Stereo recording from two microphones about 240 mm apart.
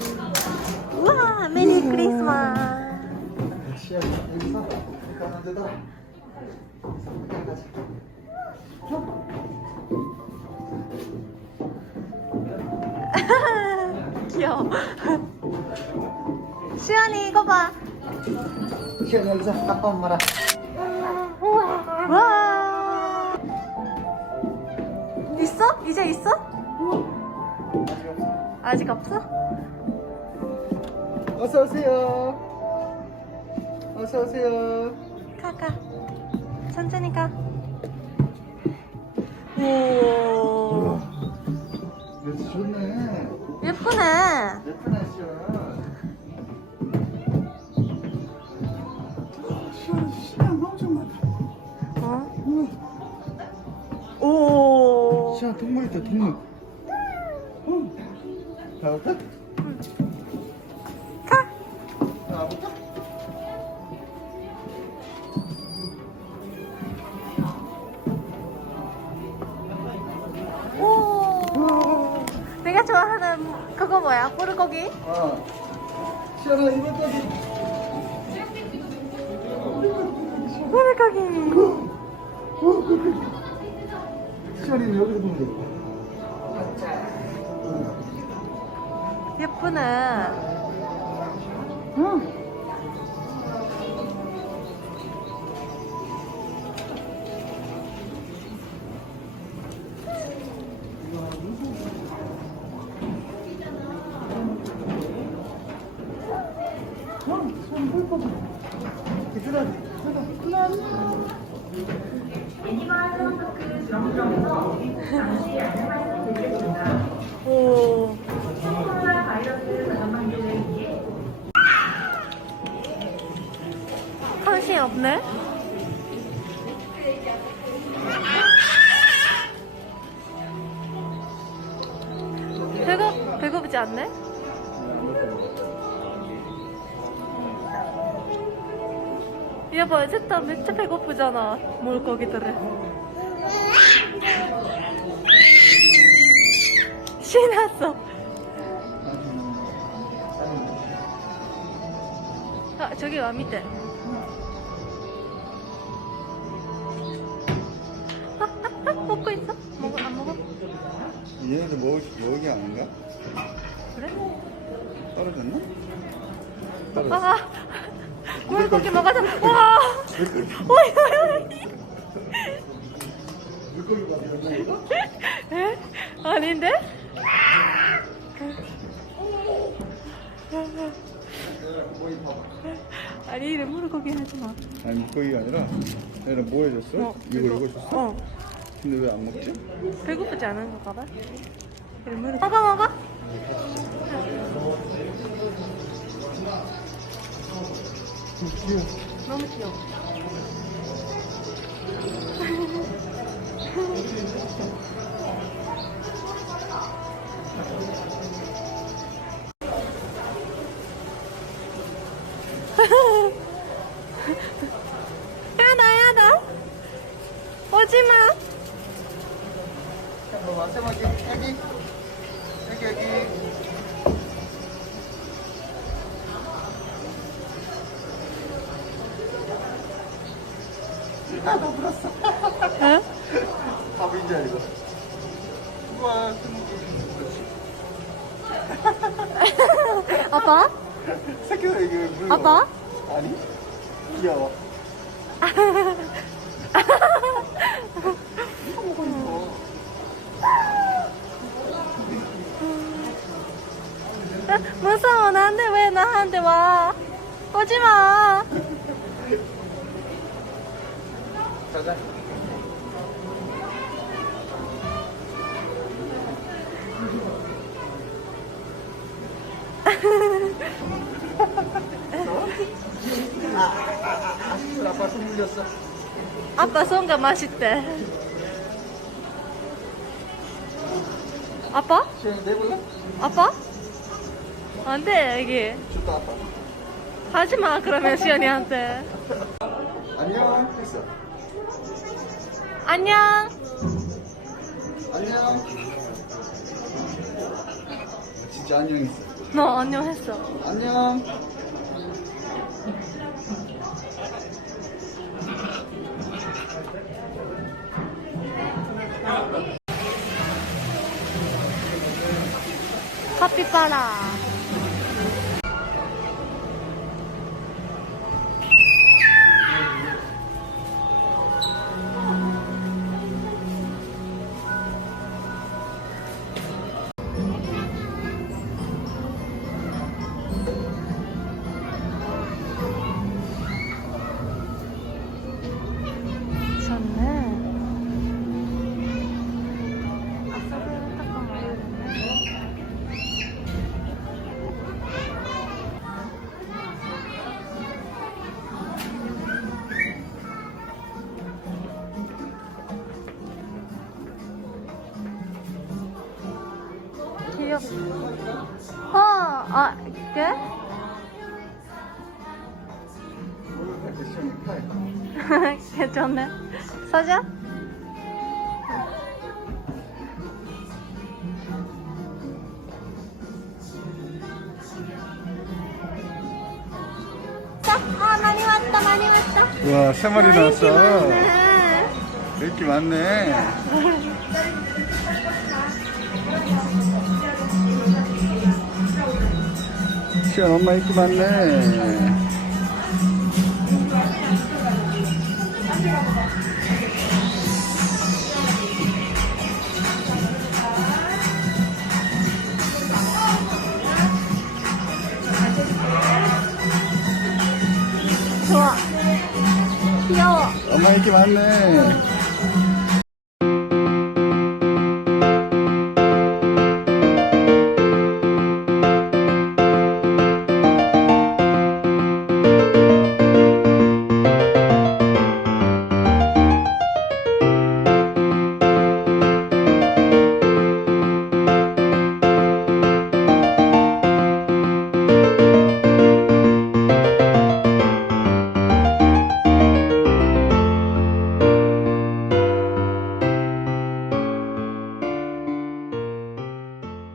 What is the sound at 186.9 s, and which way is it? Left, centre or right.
Speech, right.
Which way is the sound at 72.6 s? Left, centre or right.
Centre.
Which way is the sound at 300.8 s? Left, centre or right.
Left.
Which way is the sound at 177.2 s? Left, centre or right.
Left.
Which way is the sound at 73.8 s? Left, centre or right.
Centre.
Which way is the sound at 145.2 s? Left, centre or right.
Left.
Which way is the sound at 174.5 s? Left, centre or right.
Centre.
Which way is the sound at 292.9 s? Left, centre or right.
Centre.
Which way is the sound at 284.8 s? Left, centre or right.
Centre.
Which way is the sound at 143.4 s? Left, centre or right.
Left.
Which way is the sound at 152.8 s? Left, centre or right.
Centre.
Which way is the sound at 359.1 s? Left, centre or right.
Centre.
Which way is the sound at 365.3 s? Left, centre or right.
Centre.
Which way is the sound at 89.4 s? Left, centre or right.
Centre.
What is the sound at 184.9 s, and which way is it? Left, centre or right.
Speech, right.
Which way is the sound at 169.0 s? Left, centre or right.
Centre.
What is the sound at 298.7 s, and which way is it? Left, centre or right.
Speech, left.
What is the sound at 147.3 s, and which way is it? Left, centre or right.
Speech, centre.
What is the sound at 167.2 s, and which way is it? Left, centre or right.
Speech, centre.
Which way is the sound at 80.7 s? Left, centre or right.
Centre.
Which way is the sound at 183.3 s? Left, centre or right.
Centre.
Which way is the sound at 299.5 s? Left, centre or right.
Centre.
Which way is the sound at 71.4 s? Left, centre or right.
Left.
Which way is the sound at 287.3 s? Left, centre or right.
Centre.